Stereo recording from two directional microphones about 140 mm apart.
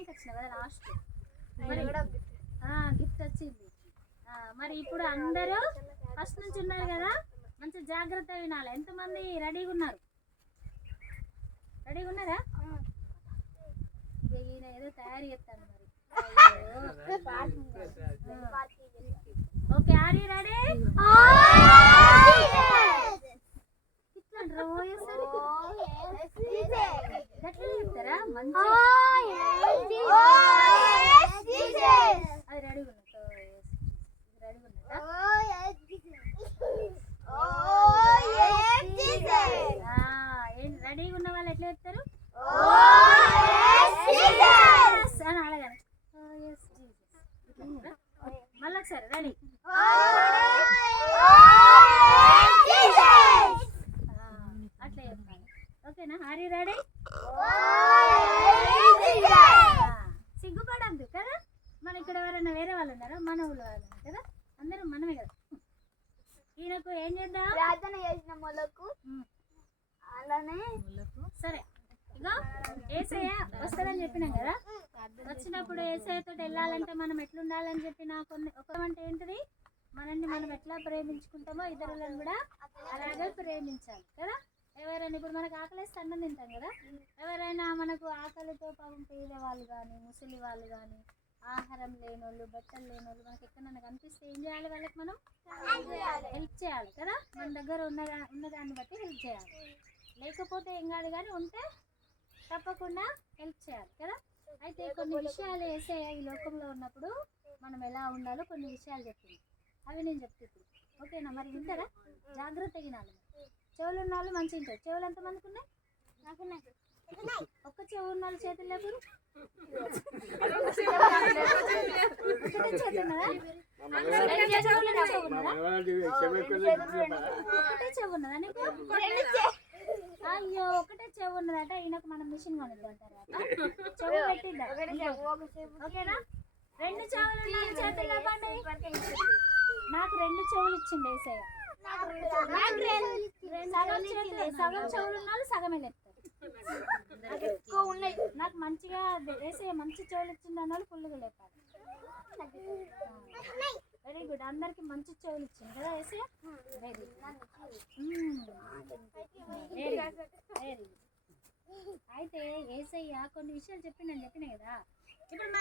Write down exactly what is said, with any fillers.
వచ్చిన కదా last gift వచ్చింది. మరి ఇప్పుడు అందరూ ఫస్ట్ నుంచి ఉన్నారు కదా, మంచి జాగ్రత్త వినాలి. ఎంతమంది రెడీగా ఉన్నారు? రెడీగా ఉన్నారా? ఇక ఈయన ఏదో తయారు చేస్తాను మరి. Okay, are you ready? చెప్తారా మంచి అది రెడీ ఉన్నా రెడీ ఉన్నదా? రెడీ ఉన్న వాళ్ళు ఎట్లా చెప్తారు? అలాగని మళ్ళీ ఒకసారి రెడీ. అట్లా చెప్తాను. ఓకేనా? Are you ready? సిగ్గుపడద్దు కదా. మన ఇక్కడ ఎవరైనా వేరే వాళ్ళు ఉన్నారా? మన ఊళ్ళో వాళ్ళు కదా, అందరూ మనమే కదా. ఈయనకు ఏం చేద్దాం? ప్రార్థన చేసిన మొలకు అలానే సరే. ఇగో ఏసయ్య వస్తాడని చెప్పినాం కదా, వచ్చినప్పుడు ఏసయ్యతో వెళ్ళాలంటే మనం ఎట్లుండాలని చెప్పిన కొన్ని ఒక అంటే ఏంటిది, మనల్ని మనం ఎట్లా ప్రేమించుకుంటామో ఇతరులను కూడా అలాగే ప్రేమించాలి కదా. ఎవరైనా ఇప్పుడు మనకు ఆకలిస్తే అన్నం తింటాం కదా, ఎవరైనా మనకు ఆకలితో పాపం పేద వాళ్ళు కానీ ముసలి వాళ్ళు కానీ ఆహారం లేని వాళ్ళు బట్టలు లేని వాళ్ళు మనకి ఎక్కడన్నా కనిపిస్తే ఏం చేయాలి? వాళ్ళకి మనం హెల్ప్ చేయాలి కదా. మన దగ్గర ఉన్న ఉన్నదాన్ని బట్టి హెల్ప్ చేయాలి. లేకపోతే ఏం కాదు కానీ ఉంటే తప్పకుండా హెల్ప్ చేయాలి కదా. అయితే కొన్ని విషయాలు వేసే ఈ లోకంలో ఉన్నప్పుడు మనం ఎలా ఉండాలో కొన్ని విషయాలు చెప్తుంది, అవి నేను చెప్తాను. ఓకేనా? మరి వింటారా? జాగ్రత్తగా వినాలి. చెవులు ఉన్న వాళ్ళు మంచిగా ఉంటారు. చెవులు ఎంతమందికి ఉన్నాయి? ఒక్క చెవు ఉన్న వాళ్ళు చేతులు లేపురు. ఒకటే చేతి ఉన్నదా? ఒకటే చెవు ఉన్నదా నీకు? అయ్యో, ఒకటే చెవు ఉన్నదట. ఈయనకు మనం మిషన్ కొనిద్దాం తర్వాత చెవు పెట్టిద్దాం. ఓకేనా? రెండు చెవులు చేతులు లేపండి. నాకు రెండు చెవులు ఇచ్చింది ఏసయ్య. సగం చెవులు ఉన్నారు, సగమే లేపుతారు. ఎక్కువ ఉన్నాయి. నాకు మంచిగా వేసే మంచి చెవులు ఇచ్చింది అన్న వాళ్ళు ఫుల్గా లేపాలి. Very good. అందరికి మంచి చెవులు ఇచ్చింది కదా వేసే. Very very good. అయితే ఏసయ్య కొన్ని విషయాలు చెప్పి నేను చెప్పినా కదా. ఇప్పుడు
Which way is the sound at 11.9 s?
20° left (ahead or behind).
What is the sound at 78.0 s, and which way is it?
A woman's voice, 20° left (ahead or behind).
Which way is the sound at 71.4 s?
25° left (ahead or behind).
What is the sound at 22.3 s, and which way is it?
Run, 10° left (ahead or behind).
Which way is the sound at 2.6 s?
20° left (ahead or behind).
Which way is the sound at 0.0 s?
15° left (ahead or behind).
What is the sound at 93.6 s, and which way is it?
Speech, 25° left (ahead or behind).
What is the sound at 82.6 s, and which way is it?
Speech, centre (ahead or behind).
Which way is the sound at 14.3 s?
20° left (ahead or behind).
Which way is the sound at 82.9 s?
20° left (ahead or behind).